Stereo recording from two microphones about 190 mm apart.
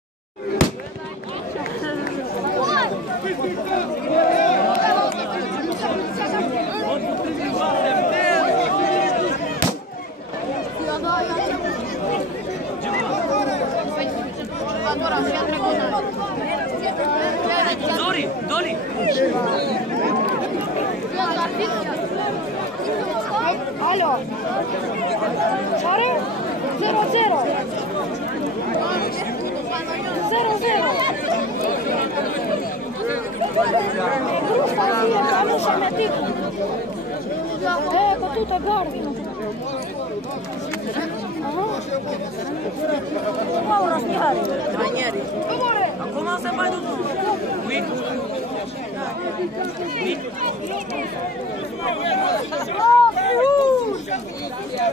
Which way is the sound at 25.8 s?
35° left (ahead or behind).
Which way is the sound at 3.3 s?
45° left (ahead or behind).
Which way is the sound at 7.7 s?
45° left (ahead or behind).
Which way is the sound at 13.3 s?
35° left (ahead or behind).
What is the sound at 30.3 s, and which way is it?
Chatter, 35° left (ahead or behind).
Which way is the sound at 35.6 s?
35° left (ahead or behind).